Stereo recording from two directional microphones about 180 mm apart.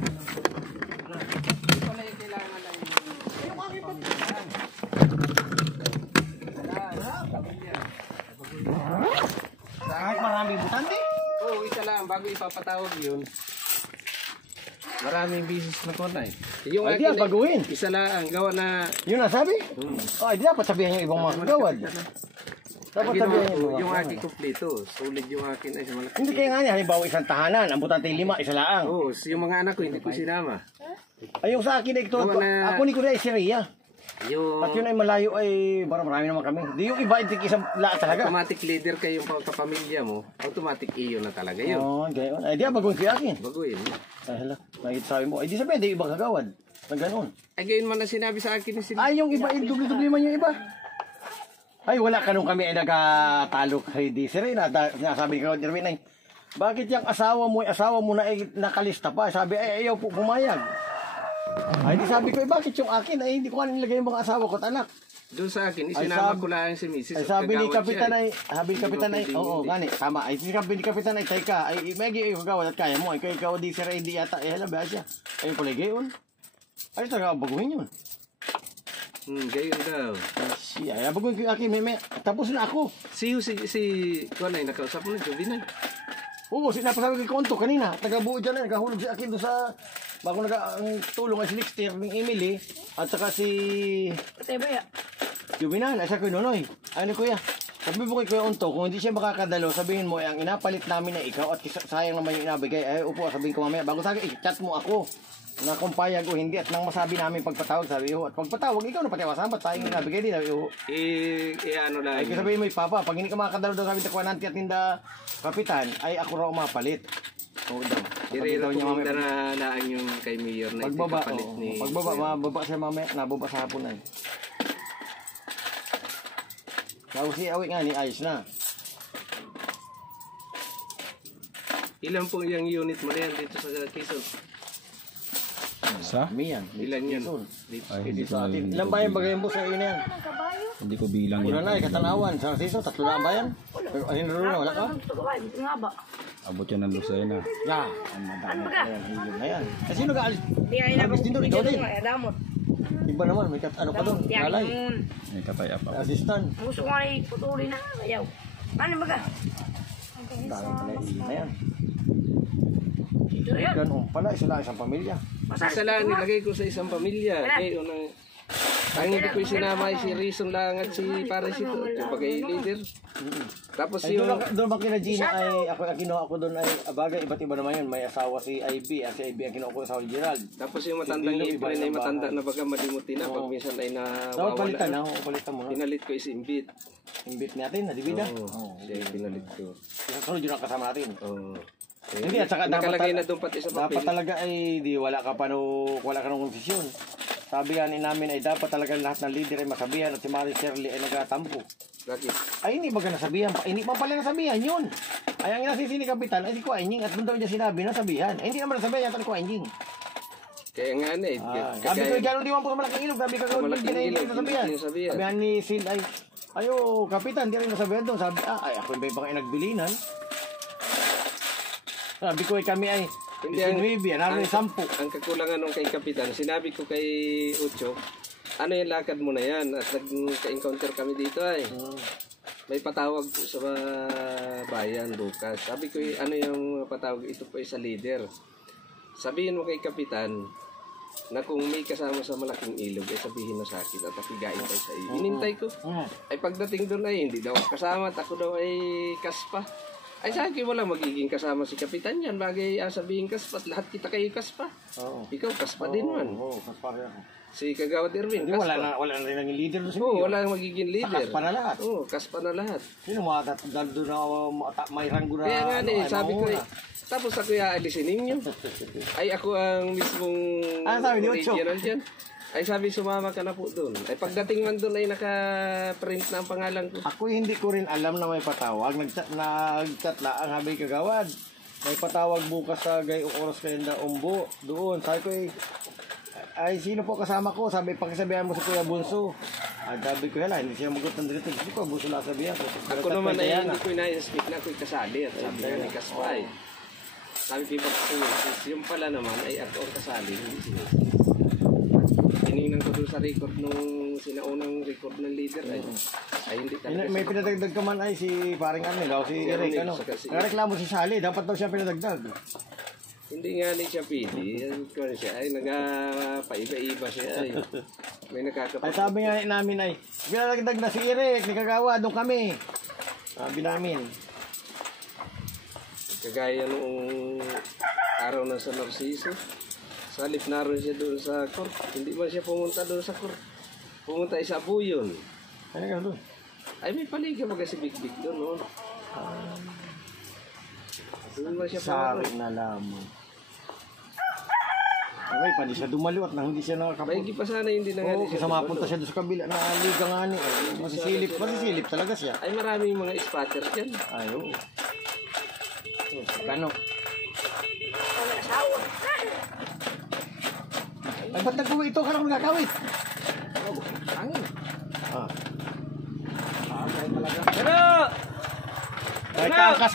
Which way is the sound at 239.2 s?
Centre (ahead or behind).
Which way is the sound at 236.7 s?
5° left (ahead or behind).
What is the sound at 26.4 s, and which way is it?
Speech, 10° right (ahead or behind).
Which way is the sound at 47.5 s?
15° right (ahead or behind).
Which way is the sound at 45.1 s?
10° right (ahead or behind).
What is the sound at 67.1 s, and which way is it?
Speech, 20° right (ahead or behind).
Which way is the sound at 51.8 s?
5° right (ahead or behind).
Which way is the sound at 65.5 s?
5° left (ahead or behind).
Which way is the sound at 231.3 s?
Centre (ahead or behind).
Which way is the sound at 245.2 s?
5° left (ahead or behind).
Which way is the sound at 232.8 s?
Centre (ahead or behind).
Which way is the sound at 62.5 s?
20° right (ahead or behind).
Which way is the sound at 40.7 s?
10° right (ahead or behind).